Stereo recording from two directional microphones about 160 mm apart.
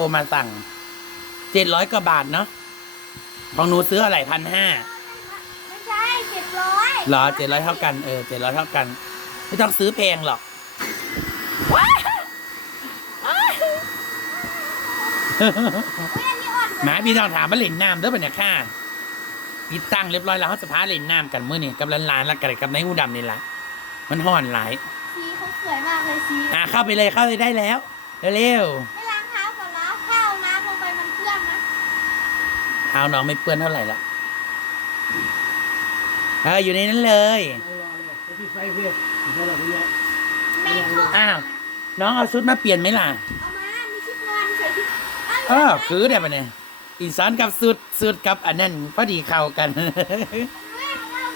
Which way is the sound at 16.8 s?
40° left (ahead or behind).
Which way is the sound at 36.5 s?
45° left (ahead or behind).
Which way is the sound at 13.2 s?
40° left (ahead or behind).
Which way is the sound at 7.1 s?
35° left (ahead or behind).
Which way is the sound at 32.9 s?
40° left (ahead or behind).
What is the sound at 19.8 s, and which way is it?
Speech, 40° left (ahead or behind).